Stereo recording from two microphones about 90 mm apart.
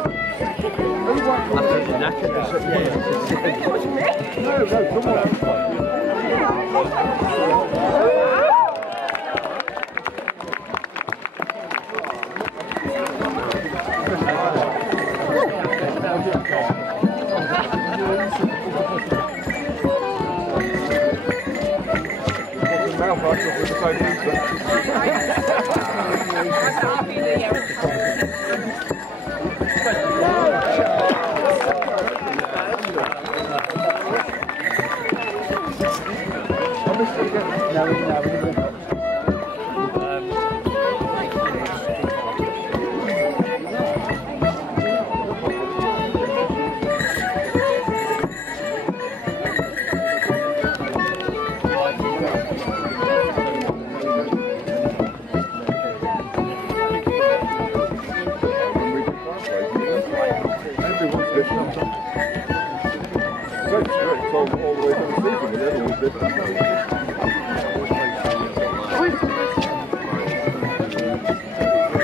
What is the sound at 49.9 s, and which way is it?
Music, 20° left (ahead or behind).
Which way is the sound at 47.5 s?
25° left (ahead or behind).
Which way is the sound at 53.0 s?
20° left (ahead or behind).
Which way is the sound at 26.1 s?
20° left (ahead or behind).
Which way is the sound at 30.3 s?
20° left (ahead or behind).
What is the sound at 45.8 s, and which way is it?
Music, 20° left (ahead or behind).